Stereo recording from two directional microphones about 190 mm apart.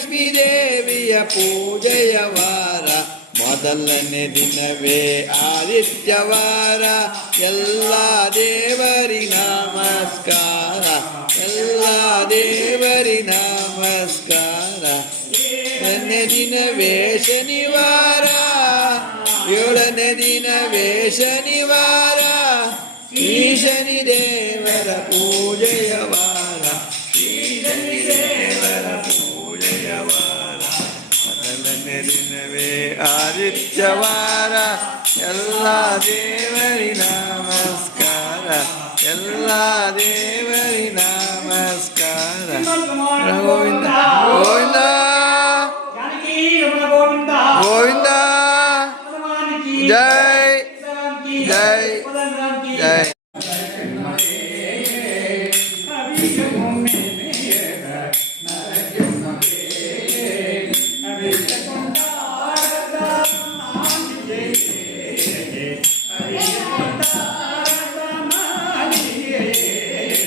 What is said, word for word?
ಲಕ್ಷ್ಮೀದೇವಿಯ ಪೂಜೆಯ ವಾರ ಮೊದಲನೇ ದಿನವೇ ಆದಿತ್ಯವಾರ. ಎಲ್ಲ ದೇವರಿ ನಮಸ್ಕಾರ, ಎಲ್ಲ ದೇವರಿ ನಮಸ್ಕಾರ. ಏಳನೇ ದಿನವೇ ಶನಿವಾರ, ಏಳನೇ ದಿನವೇ ಶನಿವಾರ. ಶ್ರೀ ಶನಿ ದೇವರ ಪೂಜೆಯ ವಾರ, ಶ್ರೀ ಶನಿ ದೇವರ ಪೂಜೆಯ ವಾರ. ಮೊದಲನೇ ದಿನವೇ ಆದಿತ್ಯವಾರ. ಎಲ್ಲ ದೇವರಿ ನಮಸ್ಕಾರ, ಎಲ್ಲ ದೇವರಿ ನಮಸ್ಕಾರ. ಗೋವಿಂದ ಗೋವಿಂದ ಗೋವಿಂದ ಜೈ ಜೈ ಜೈ.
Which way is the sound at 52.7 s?
20° left (ahead or behind).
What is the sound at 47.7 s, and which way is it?
Music, 25° left (ahead or behind).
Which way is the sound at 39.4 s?
25° left (ahead or behind).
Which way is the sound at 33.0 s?
20° left (ahead or behind).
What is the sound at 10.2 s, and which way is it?
Music, 45° left (ahead or behind).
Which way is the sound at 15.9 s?
45° left (ahead or behind).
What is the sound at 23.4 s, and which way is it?
Music, 40° left (ahead or behind).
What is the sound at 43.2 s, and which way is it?
Music, 25° left (ahead or behind).